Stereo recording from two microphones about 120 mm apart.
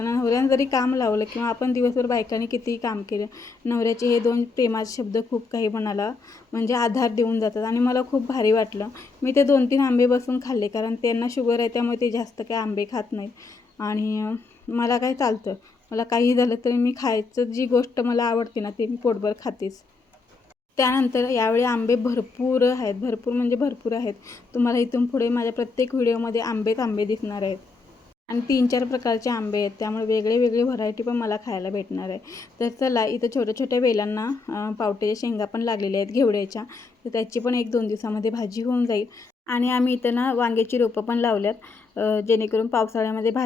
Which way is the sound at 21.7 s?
25° left (ahead or behind).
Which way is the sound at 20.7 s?
25° left (ahead or behind).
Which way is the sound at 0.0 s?
25° left (ahead or behind).